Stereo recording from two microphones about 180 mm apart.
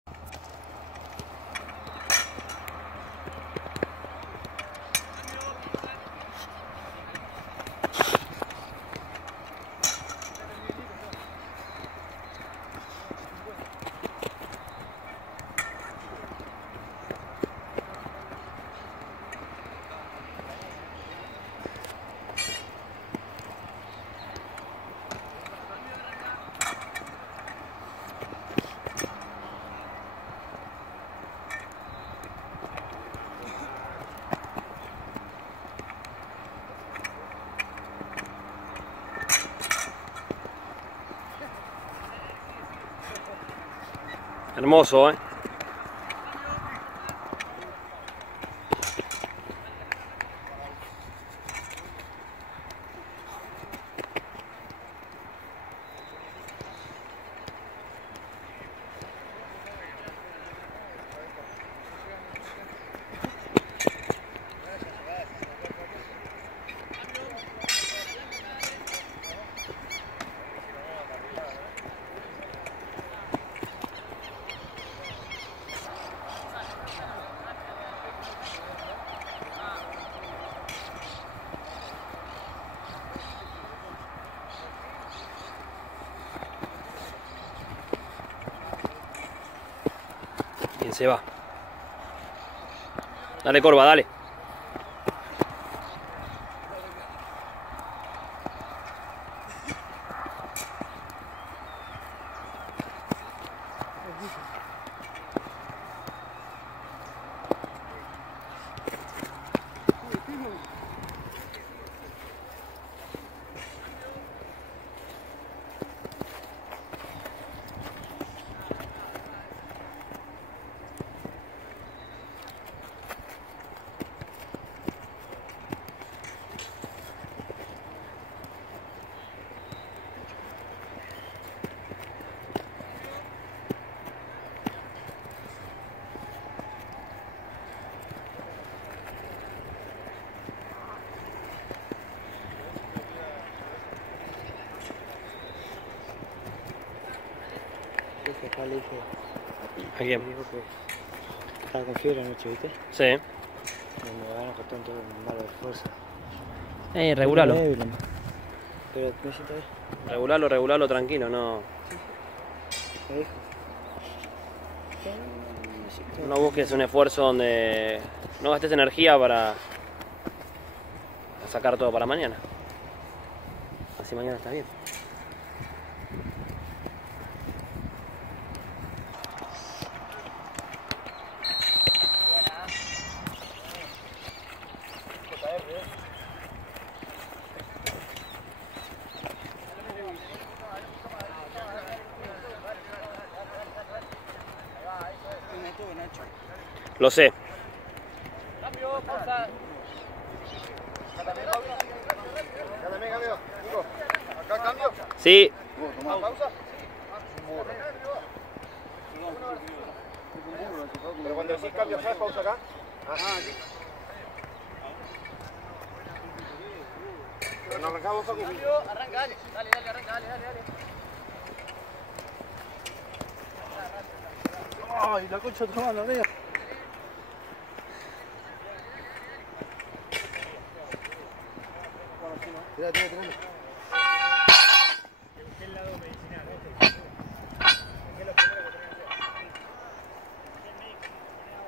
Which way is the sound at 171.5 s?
5° right (ahead or behind).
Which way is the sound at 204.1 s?
Centre (ahead or behind).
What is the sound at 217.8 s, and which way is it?
Speech, centre (ahead or behind).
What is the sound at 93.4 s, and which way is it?
Speech, 5° right (ahead or behind).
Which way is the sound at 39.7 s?
Centre (ahead or behind).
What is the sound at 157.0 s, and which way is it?
Speech, centre (ahead or behind).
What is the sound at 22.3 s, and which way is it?
Vehicle, 15° left (ahead or behind).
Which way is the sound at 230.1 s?
50° left (ahead or behind).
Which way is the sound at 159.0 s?
45° right (ahead or behind).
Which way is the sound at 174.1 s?
15° right (ahead or behind).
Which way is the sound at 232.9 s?
50° left (ahead or behind).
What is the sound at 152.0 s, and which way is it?
Speech, 40° right (ahead or behind).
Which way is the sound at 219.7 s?
Centre (ahead or behind).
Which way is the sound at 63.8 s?
35° left (ahead or behind).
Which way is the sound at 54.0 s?
45° right (ahead or behind).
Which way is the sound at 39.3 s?
10° left (ahead or behind).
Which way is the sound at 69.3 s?
55° right (ahead or behind).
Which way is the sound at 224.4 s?
5° right (ahead or behind).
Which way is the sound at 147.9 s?
45° right (ahead or behind).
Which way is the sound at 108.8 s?
45° left (ahead or behind).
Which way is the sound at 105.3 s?
10° right (ahead or behind).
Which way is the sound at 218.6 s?
15° left (ahead or behind).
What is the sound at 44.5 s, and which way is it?
Speech, 5° right (ahead or behind).